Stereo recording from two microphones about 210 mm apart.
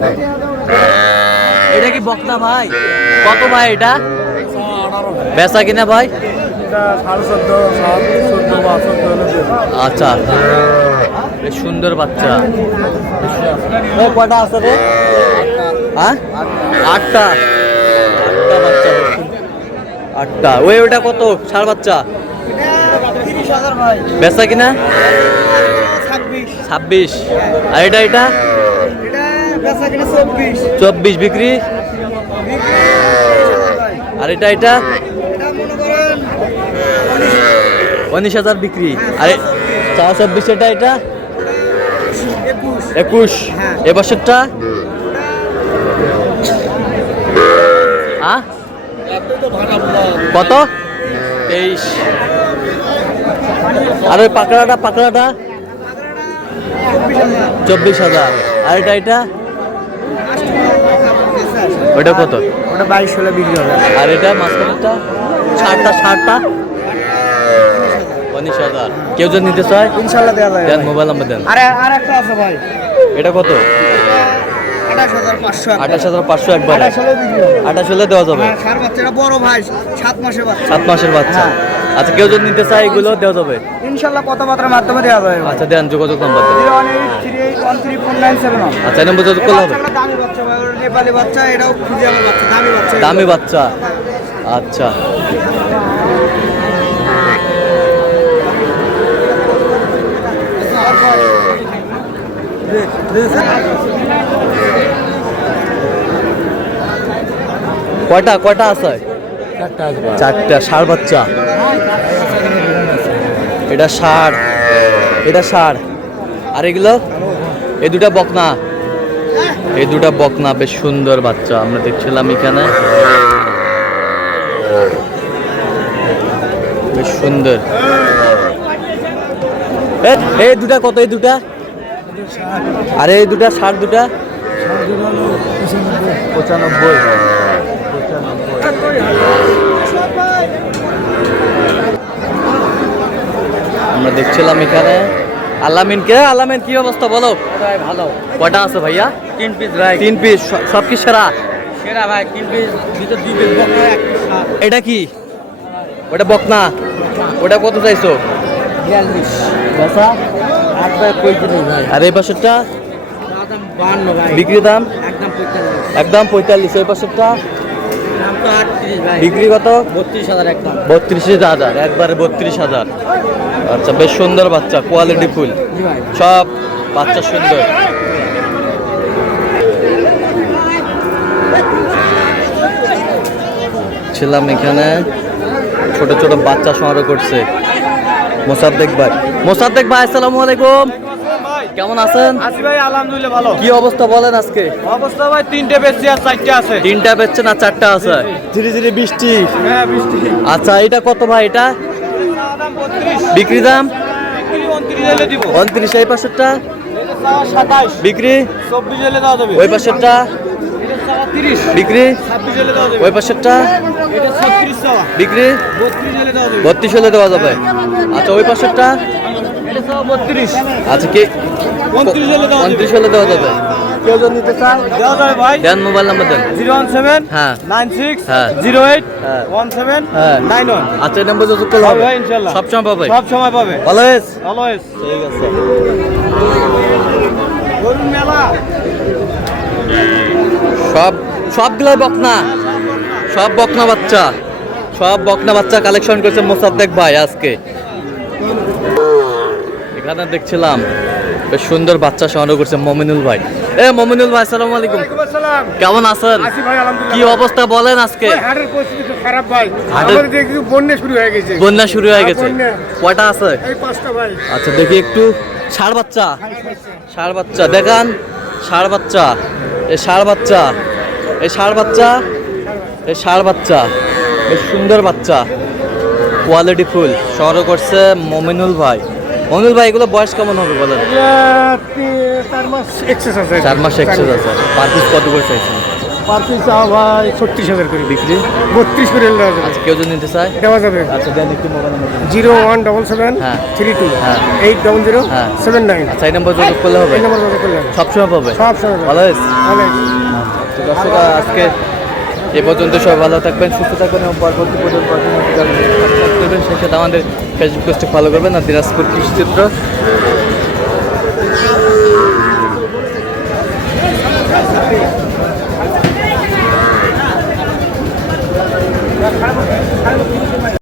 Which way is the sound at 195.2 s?
10° left (ahead or behind).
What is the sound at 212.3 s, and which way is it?
Speech, 50° right (ahead or behind).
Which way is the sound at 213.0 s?
Centre (ahead or behind).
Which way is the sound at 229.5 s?
15° left (ahead or behind).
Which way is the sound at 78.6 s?
55° left (ahead or behind).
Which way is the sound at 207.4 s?
25° right (ahead or behind).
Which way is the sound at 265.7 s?
40° left (ahead or behind).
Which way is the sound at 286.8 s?
10° left (ahead or behind).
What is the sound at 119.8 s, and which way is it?
Speech, centre (ahead or behind).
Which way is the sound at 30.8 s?
5° left (ahead or behind).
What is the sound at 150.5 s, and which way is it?
Speech, 10° left (ahead or behind).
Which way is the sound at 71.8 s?
20° left (ahead or behind).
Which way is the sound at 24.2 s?
5° left (ahead or behind).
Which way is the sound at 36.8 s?
45° right (ahead or behind).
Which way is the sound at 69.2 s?
Centre (ahead or behind).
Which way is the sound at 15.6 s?
15° left (ahead or behind).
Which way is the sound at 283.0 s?
5° left (ahead or behind).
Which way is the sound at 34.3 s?
Centre (ahead or behind).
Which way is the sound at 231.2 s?
15° left (ahead or behind).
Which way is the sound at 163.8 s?
55° left (ahead or behind).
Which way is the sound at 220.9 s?
Centre (ahead or behind).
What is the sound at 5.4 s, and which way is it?
A man's voice, centre (ahead or behind).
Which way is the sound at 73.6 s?
40° right (ahead or behind).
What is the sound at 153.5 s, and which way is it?
A man's voice, 50° left (ahead or behind).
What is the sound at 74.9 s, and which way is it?
Speech, 50° left (ahead or behind).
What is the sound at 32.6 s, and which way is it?
Sheep, 20° right (ahead or behind).